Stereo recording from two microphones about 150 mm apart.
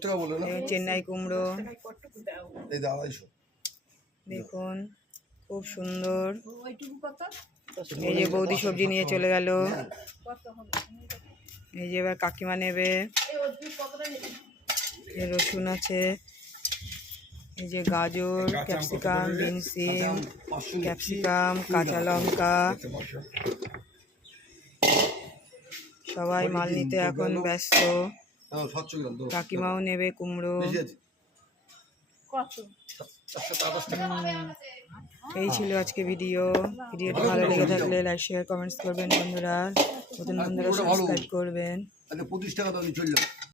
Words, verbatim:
চেন্নাই কুমড়ো দেখুন খুব সুন্দর। এই যে বৌদি সবজি নিয়ে চলে গেল। এই যে এবার কাকিমা নেবে। রসুন আছে, এই যে গাজর, ক্যাপসিকাম, বিনসিম, ক্যাপসিকাম, কাঁচা লঙ্কা, সবাই মাল নিতে এখন ব্যস্ত। কাকিমাও নেবে কুমড়ো। এই ছিল আজকে ভিডিও। ভিডিওটি ভালো লেগে থাকলে লাইক শেয়ার কমেন্টস করবেন বন্ধুরা। নতুন বন্ধুরা সাবস্ক্রাইব করবেন।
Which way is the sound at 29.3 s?
20° left (ahead or behind).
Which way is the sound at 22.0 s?
10° left (ahead or behind).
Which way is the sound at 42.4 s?
90° right.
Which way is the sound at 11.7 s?
15° left (ahead or behind).